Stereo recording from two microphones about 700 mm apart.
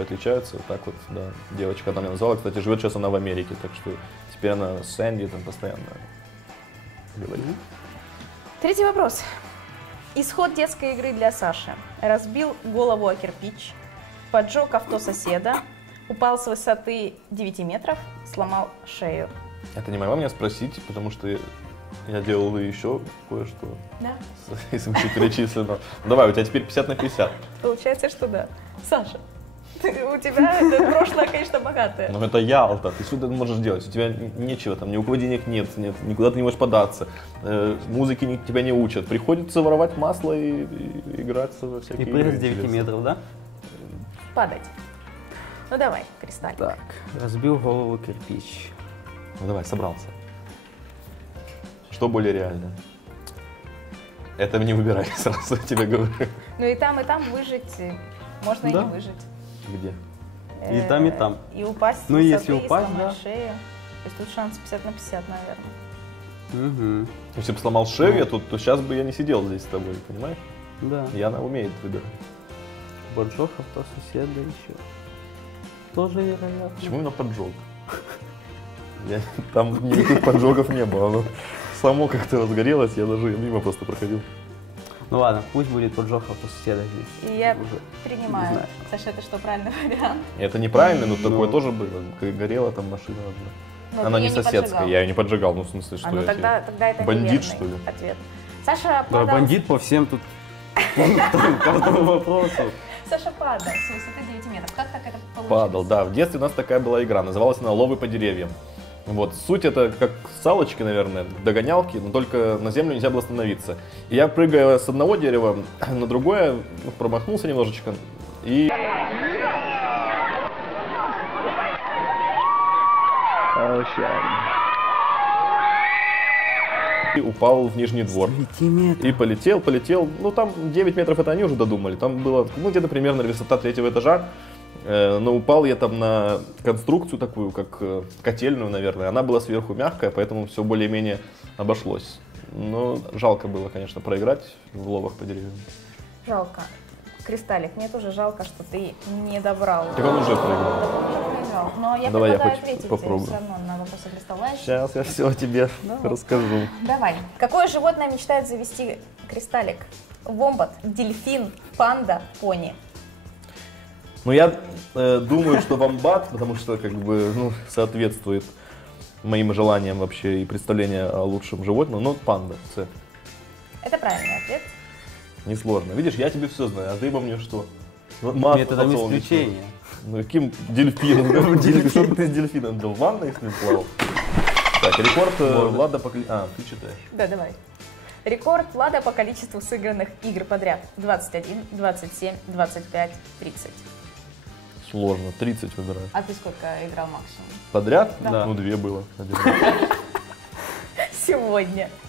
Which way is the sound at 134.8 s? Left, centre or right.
Centre.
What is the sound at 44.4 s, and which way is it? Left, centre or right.
Speech, right.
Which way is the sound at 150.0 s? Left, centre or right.
Centre.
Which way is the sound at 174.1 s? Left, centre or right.
Centre.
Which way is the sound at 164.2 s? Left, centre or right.
Centre.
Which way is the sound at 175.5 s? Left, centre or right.
Centre.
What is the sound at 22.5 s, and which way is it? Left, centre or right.
Speech, centre.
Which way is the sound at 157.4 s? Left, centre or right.
Right.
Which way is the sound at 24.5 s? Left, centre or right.
Centre.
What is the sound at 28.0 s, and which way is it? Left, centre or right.
Speech, right.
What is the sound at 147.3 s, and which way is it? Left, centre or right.
Speech, right.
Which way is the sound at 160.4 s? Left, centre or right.
Right.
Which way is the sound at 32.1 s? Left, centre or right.
Centre.